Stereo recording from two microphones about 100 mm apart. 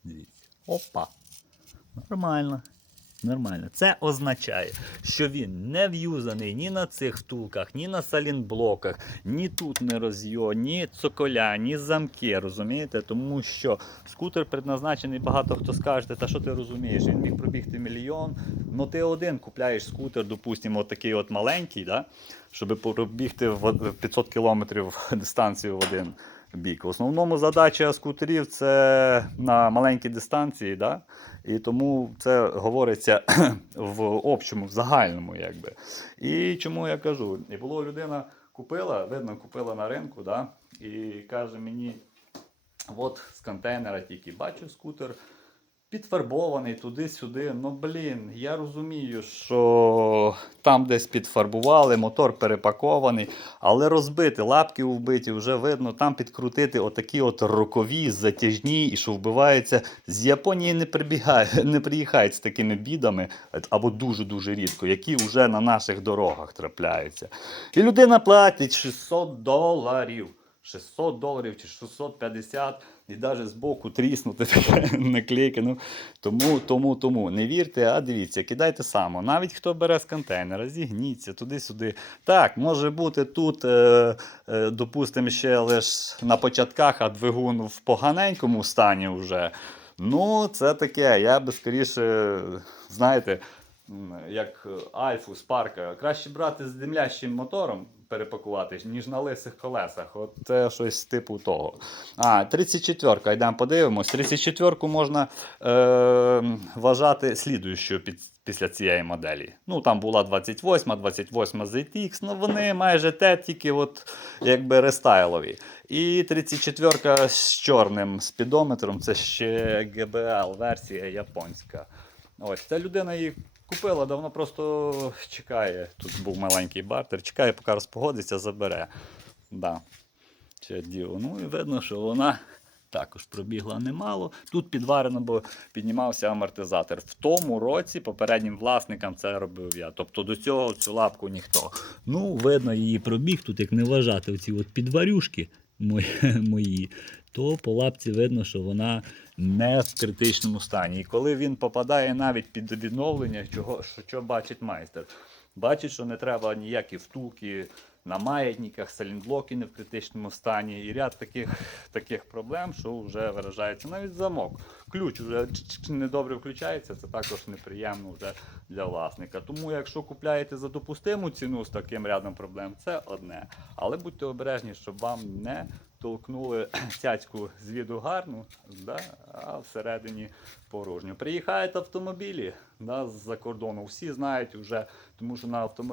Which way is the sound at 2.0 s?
15° right (ahead or behind).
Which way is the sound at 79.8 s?
20° right (ahead or behind).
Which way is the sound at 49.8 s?
55° right (ahead or behind).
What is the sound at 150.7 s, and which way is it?
Speech, 35° right (ahead or behind).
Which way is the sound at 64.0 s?
55° right (ahead or behind).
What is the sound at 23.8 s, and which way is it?
Speech, 10° right (ahead or behind).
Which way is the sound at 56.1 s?
40° right (ahead or behind).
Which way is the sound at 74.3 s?
55° right (ahead or behind).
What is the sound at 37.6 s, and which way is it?
Speech, 20° right (ahead or behind).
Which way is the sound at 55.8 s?
20° right (ahead or behind).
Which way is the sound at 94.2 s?
10° right (ahead or behind).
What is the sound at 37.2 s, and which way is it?
Speech, 30° right (ahead or behind).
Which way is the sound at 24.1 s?
30° right (ahead or behind).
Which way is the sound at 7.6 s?
10° right (ahead or behind).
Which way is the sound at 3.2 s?
25° right (ahead or behind).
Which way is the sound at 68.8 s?
20° right (ahead or behind).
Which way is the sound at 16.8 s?
35° right (ahead or behind).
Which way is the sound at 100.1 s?
30° right (ahead or behind).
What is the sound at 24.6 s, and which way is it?
Speech, 20° right (ahead or behind).